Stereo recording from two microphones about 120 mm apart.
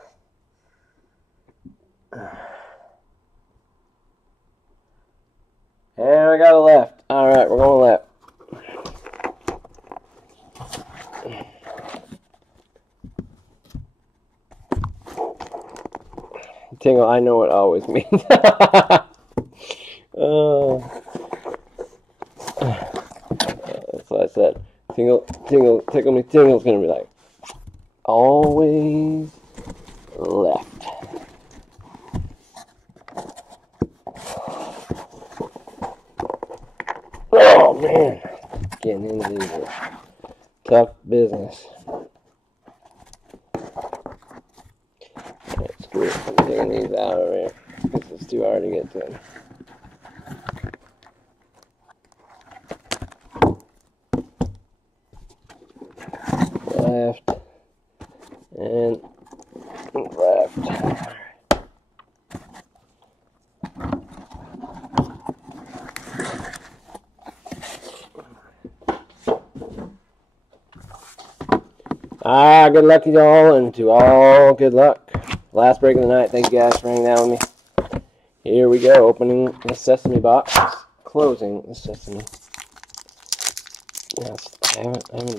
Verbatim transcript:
And I got a left. Alright, we're going left. Tingle, I know what it always means. Oh. That's what I said. Tingle, tingle, tickle me, tingle's gonna be like, always left. Oh man, getting into this tough business. Alright, screw it. I'm taking these out of here. This is too hard to get to. Left and left. Ah, good luck to you all, and to all, good luck. Last break of the night. Thank you guys for hanging out with me. Here we go, opening the sesame box, closing the sesame. Yes, I haven't, I haven't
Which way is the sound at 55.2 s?
5° left (ahead or behind).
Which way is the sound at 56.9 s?
10° left (ahead or behind).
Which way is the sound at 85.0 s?
5° right (ahead or behind).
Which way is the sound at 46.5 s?
Centre (ahead or behind).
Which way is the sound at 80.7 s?
5° left (ahead or behind).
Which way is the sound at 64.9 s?
5° right (ahead or behind).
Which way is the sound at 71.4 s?
Centre (ahead or behind).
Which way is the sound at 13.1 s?
30° left (ahead or behind).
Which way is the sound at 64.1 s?
5° left (ahead or behind).